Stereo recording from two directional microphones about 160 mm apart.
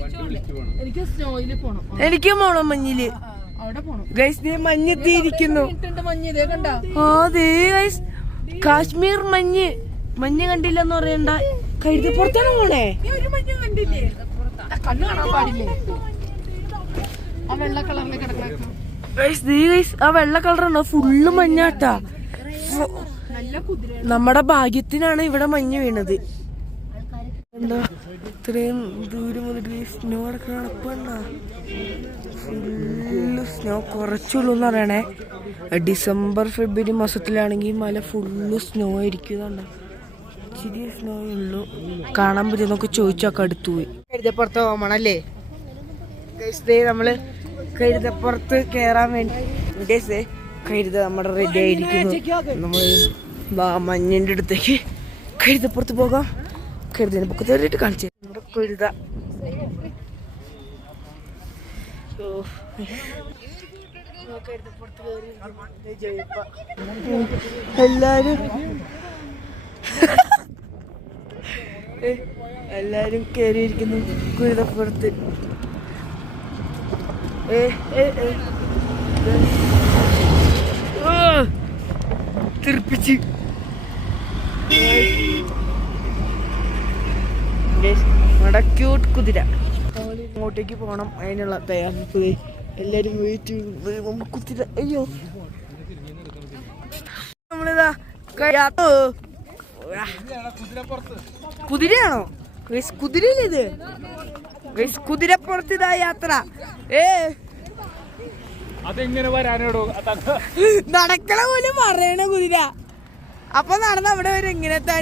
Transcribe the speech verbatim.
എനിക്ക് സ്നോയില് പോണം. എനിക്കും പോണം മഞ്ഞില്. അവിടെ പോണം ഗൈസ്. മഞ്ഞെത്തിയിരിക്കുന്നു. അതെ ഗൈസ്, കാശ്മീർ മഞ്ഞ്. മഞ്ഞ് കണ്ടില്ലെന്ന് പറയണ്ട. കഴുതപ്പുറത്താണ് പോണേ. കണ്ണു കാണാൻ പാടില്ലേ? ആ വെള്ള കളറിൽ കിടക്കുന്ന ആ വെള്ള കളറാണോ? ഫുള്ള് മഞ്ഞാട്ടാ. നമ്മുടെ ഭാഗ്യത്തിനാണ് ഇവിടെ മഞ്ഞ് വീണത്. എന്താ ഇത്രയും ദൂരം വന്നിട്ട് സ്നോ അടക്കണ നടപ്പുണ്ടാ? Full snow. കുറച്ചുള്ളൂ എന്ന് പറയണേ. ഡിസംബർ ഫെബ്രുവരി മാസത്തിലാണെങ്കിൽ മല ഫുള്ള് സ്നോ ആയിരിക്കുന്നുണ്ട്. ഇച്ചിരി സ്നോ ഉള്ളൂ. കാണാൻ പറ്റുന്നൊക്കെ ചോദിച്ചൊക്കെ അടുത്തു പോയി. കഴുതപ്പുറത്ത് പോകണല്ലേ നമ്മള്? കഴുതപ്പുറത്ത് കേറാൻ വേണ്ടി കഴുത നമ്മുടെ റെഡി ആയിരിക്കുന്നു. നമ്മൾ മഞ്ഞിന്റെ അടുത്തേക്ക് കഴുതപ്പുറത്ത് പോകാം. കഴുതനെ പൊക്കത്തേറിയിട്ട് കാണിച്ചു നമ്മുടെ കഴുത. എല്ലാരും എല്ലാരും കേറിയിരിക്കുന്നു കഴുതപ്പുറത്ത്. തിർപ്പിച്ച് നമ്മുടെ ക്യൂട്ട് കുതിര. അങ്ങോട്ടേക്ക് പോണം. അതിനുള്ള തയ്യാറെടുപ്പ് എല്ലാരും വെയിറ്റ്. കുതിര അയ്യോ നമ്മളിതാ കുതിരയാണോ? കുതിരയില്ലേ ഇത്? കുതിരപ്പുറത്ത് ഇതാ യാത്ര. ഏ അതെങ്ങനെ വരാനോടോ? നടക്കണ പോലും പറയണ കുതിര. അപ്പൊ നടന്ന അവിടെ വരെ എങ്ങനെ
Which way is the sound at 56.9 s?
20° left (ahead or behind).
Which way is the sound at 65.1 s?
5° right (ahead or behind).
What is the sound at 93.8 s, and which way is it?
Speech, 5° left (ahead or behind).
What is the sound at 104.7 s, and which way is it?
Speech, 10° left (ahead or behind).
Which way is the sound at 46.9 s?
10° left (ahead or behind).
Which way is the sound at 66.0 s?
15° right (ahead or behind).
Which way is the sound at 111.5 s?
35° left (ahead or behind).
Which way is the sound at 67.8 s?
35° left (ahead or behind).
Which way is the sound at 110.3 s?
25° right (ahead or behind).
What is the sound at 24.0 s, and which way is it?
Speech, 25° left (ahead or behind).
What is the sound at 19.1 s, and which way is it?
Speech, 5° left (ahead or behind).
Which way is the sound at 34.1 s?
15° left (ahead or behind).